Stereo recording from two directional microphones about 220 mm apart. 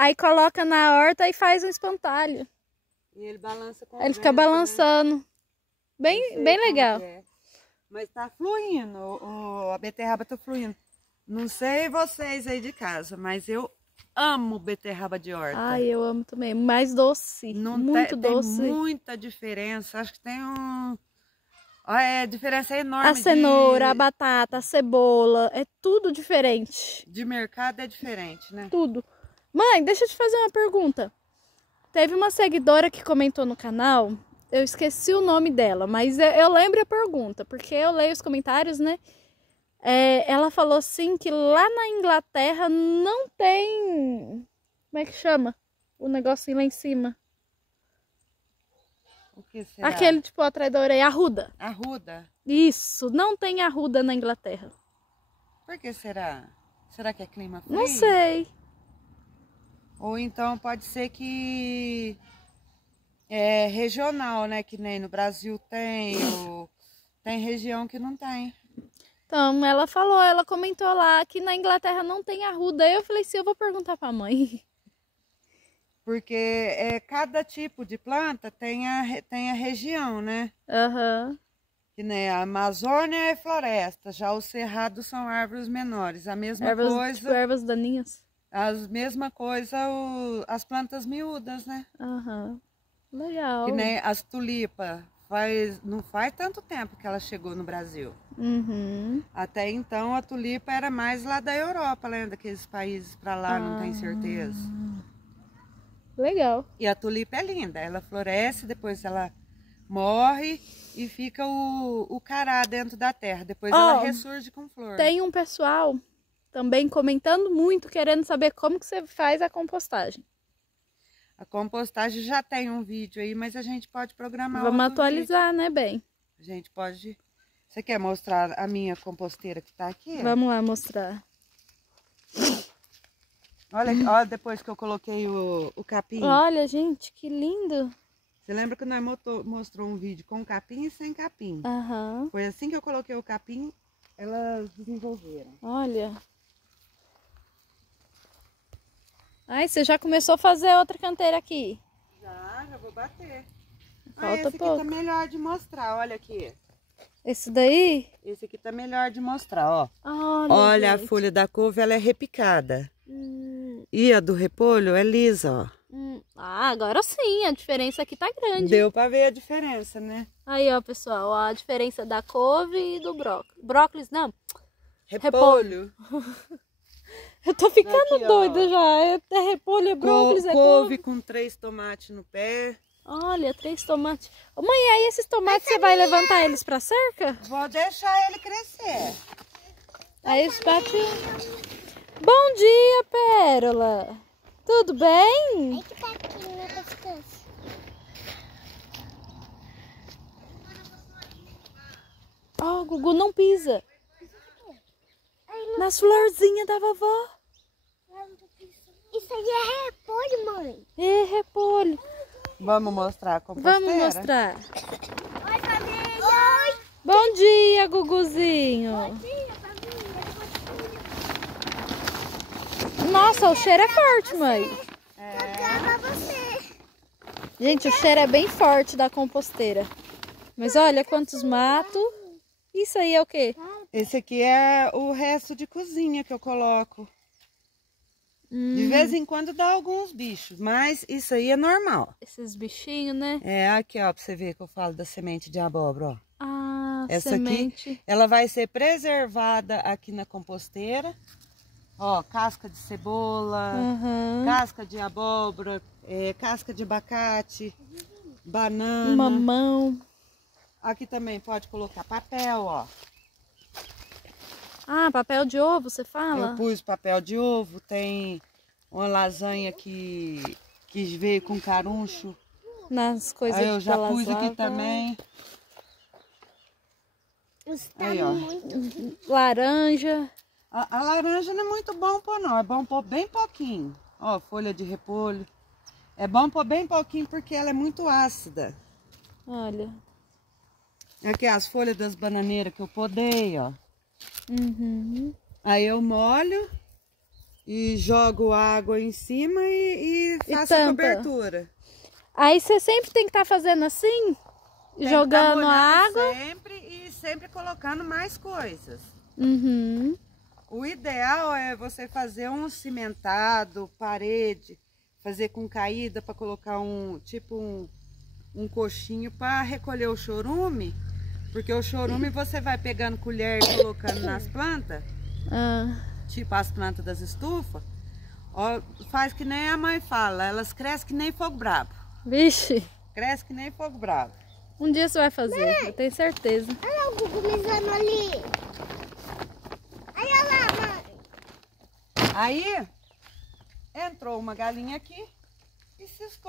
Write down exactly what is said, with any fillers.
Aí coloca na horta e faz um espantalho. E ele balança com o vento. Ele fica balançando. Né? Bem, bem legal. É. Mas tá fluindo, o, a beterraba tá fluindo. Não sei vocês aí de casa, mas eu amo beterraba de horta. Ai, eu amo também. Mais doce, Não muito tem, doce. Tem muita diferença, acho que tem um... É, a diferença é enorme. A cenoura, de... a batata, a cebola, é tudo diferente. De mercado é diferente, né? Tudo. Mãe, deixa eu te fazer uma pergunta. Teve uma seguidora que comentou no canal, eu esqueci o nome dela, mas eu lembro a pergunta, porque eu leio os comentários, né? É, ela falou assim que lá na Inglaterra não tem... Como é que chama? O negocinho lá em cima. O que será? Aquele tipo atrás da orelha, arruda. Arruda? Isso, não tem arruda na Inglaterra. Por que será? Será que é clima frio? Não sei. Ou então pode ser que é regional, né? Que nem no Brasil tem, ou tem região que não tem. Então, ela falou, ela comentou lá que na Inglaterra não tem arruda. Aí eu falei assim, eu vou perguntar pra mãe. Porque é, cada tipo de planta tem a, tem a região, né? Aham. Uhum. Que nem a Amazônia é floresta, já os cerrados são árvores menores. A mesma ervas, coisa... Tipo ervas daninhas? A mesma coisa o, as plantas miúdas, né? Aham. Uhum. Legal. Que nem as tulipas. Faz, não faz tanto tempo que ela chegou no Brasil. Uhum. Até então a tulipa era mais lá da Europa, né? Daqueles países pra lá, ah. não tem certeza. Legal. E a tulipa é linda, ela floresce, depois ela morre e fica o, o cará dentro da terra. Depois oh, ela ressurge com flor. Tem um pessoal também comentando muito, querendo saber como que você faz a compostagem. A compostagem já tem um vídeo aí, mas a gente pode programar. Vamos atualizar, vídeo. né, bem? A gente pode... Você quer mostrar a minha composteira que tá aqui? Vamos lá mostrar. Olha, olha depois que eu coloquei o, o capim. Olha, gente, que lindo. Você lembra que nós mostrou, mostrou um vídeo com capim e sem capim? Uhum. Foi assim que eu coloquei o capim, elas desenvolveram. Olha. Ai, você já começou a fazer outra canteira aqui? Já, já vou bater. Falta ah, esse pouco. Aqui tá melhor de mostrar, olha aqui. Esse daí? Esse aqui tá melhor de mostrar, ó. Olha, olha a folha da couve, ela é repicada. Hum. E a do repolho é lisa, ó. Hum. Ah, agora sim, a diferença aqui tá grande. Deu pra ver a diferença, né? Aí, ó, pessoal, ó, a diferença da couve e do brócolis. Brócolis, não. Repolho. repolho. Eu tô ficando aqui, doida ó. já. É repolho, é brócolis, é couve. Couve com três tomates no pé. Olha, três tomates. Ô, mãe, aí esses tomates você vai levantar eles pra cerca? Vou deixar ele crescer. Aí eles batiam. Bom dia, Pérola. Tudo bem? Olha que tá aqui no meu pescoço. Ó, oh, Gugu, não pisa. Nas florzinhas da vovó. Isso aí é repolho, mãe. É repolho. Vamos mostrar a composteira? Vamos mostrar. Oi, família. Oi. Bom dia, Guguzinho. Bom dia, família. Nossa, o cheiro é forte, mãe. É. Gente, o cheiro é bem forte da composteira. Mas olha quantos matos. Isso aí é o quê? Esse aqui é o resto de cozinha que eu coloco. Hum. De vez em quando dá alguns bichos, mas isso aí é normal. Esses bichinhos, né? É, aqui ó, pra você ver que eu falo da semente de abóbora, ó. Ah, essa semente. Aqui, ela vai ser preservada aqui na composteira. Ó, casca de cebola, uhum. casca de abóbora, é, casca de abacate, banana. Mamão. Aqui também pode colocar papel, ó. Ah, papel de ovo, você fala? Eu pus papel de ovo, tem uma lasanha que, que veio com caruncho. Nas coisas. Aí eu já pus aqui lavam. Também. Aí, ó. Muito... Laranja. A, a laranja não é muito bom pôr não, é bom pôr bem pouquinho. Ó, folha de repolho. É bom pôr bem pouquinho porque ela é muito ácida. Olha. Aqui as folhas das bananeiras que eu podei, ó. Uhum. Aí eu molho e jogo água em cima e, e faço e a cobertura. Aí você sempre tem que estar tá fazendo assim? Tem jogando a água? Sempre e sempre colocando mais coisas. Uhum. O ideal é você fazer um cimentado, parede, fazer com caída para colocar um tipo um, um coxinho para recolher o chorume. Porque o chorume você vai pegando colher e colocando nas plantas, ah. tipo as plantas das estufas, ó, faz que nem a mãe fala, elas crescem que nem fogo bravo. Vixe! Cresce que nem fogo bravo. Um dia você vai fazer, mãe, eu tenho certeza. Olha o Gugu pisando ali. Olha lá, mãe. Aí, entrou uma galinha aqui e ciscou.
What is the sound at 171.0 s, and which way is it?
Speech, 15° left (ahead or behind).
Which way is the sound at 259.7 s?
15° left (ahead or behind).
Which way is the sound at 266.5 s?
35° left (ahead or behind).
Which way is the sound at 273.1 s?
30° left (ahead or behind).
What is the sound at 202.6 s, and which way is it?
Speech, 20° left (ahead or behind).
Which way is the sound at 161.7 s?
55° left (ahead or behind).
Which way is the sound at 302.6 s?
15° left (ahead or behind).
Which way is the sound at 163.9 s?
55° left (ahead or behind).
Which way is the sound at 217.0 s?
25° left (ahead or behind).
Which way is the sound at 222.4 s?
25° left (ahead or behind).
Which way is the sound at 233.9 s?
35° left (ahead or behind).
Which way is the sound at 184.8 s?
10° left (ahead or behind).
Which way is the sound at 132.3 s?
15° left (ahead or behind).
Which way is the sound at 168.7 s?
55° left (ahead or behind).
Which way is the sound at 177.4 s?
15° left (ahead or behind).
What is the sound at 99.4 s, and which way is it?
Speech, centre (ahead or behind).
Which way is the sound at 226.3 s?
40° left (ahead or behind).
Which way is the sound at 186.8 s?
10° left (ahead or behind).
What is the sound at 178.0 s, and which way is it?
A woman's voice, centre (ahead or behind).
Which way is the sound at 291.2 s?
55° left (ahead or behind).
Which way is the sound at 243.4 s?
50° left (ahead or behind).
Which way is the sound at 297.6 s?
45° left (ahead or behind).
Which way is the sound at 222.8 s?
10° left (ahead or behind).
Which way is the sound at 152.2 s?
45° right (ahead or behind).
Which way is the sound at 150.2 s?
15° left (ahead or behind).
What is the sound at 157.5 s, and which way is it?
Speech, 10° left (ahead or behind).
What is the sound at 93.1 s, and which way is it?
Speech, 10° left (ahead or behind).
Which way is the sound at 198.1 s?
55° right (ahead or behind).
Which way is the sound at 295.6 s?
40° left (ahead or behind).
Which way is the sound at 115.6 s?
15° left (ahead or behind).